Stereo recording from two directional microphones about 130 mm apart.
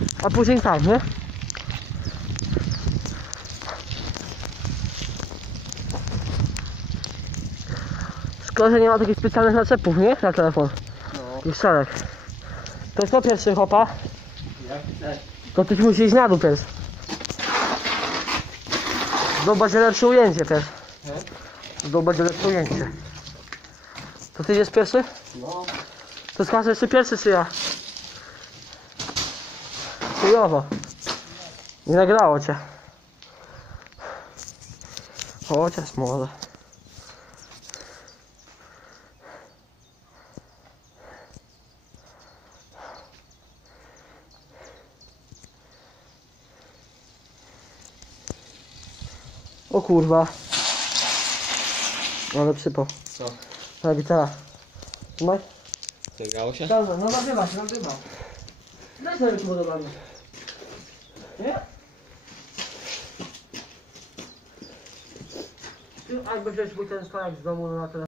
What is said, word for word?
啊，不清爽呢。Skoro, że nie ma takich specjalnych naczepów, nie? Na telefon. No. I szereg. To kto pierwszy chopa? Ja. To ty musisz iść na dół też. Zobacz lepsze ujęcie też. Zobacz lepsze ujęcie. To ty idziesz pierwszy? No. To skaczesz jeszcze pierwszy czy ja? Chujowo. Nie nagrało cię. Chociaż może. O kurwa. Ale przypał. Co? Ta gitara. Trzymaj. Zagrało się? Dobra, no nagrywa się, nagrywa. Daj sobie podobanie. Nie? Ty, jakby wziąć mój ten stanek z domu na telefon.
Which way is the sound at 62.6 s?
90° left.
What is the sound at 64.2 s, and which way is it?
Horse, 70° left (ahead or behind).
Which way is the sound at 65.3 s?
20° left (ahead or behind).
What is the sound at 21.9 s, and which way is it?
Speech, 20° left (ahead or behind).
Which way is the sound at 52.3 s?
10° left (ahead or behind).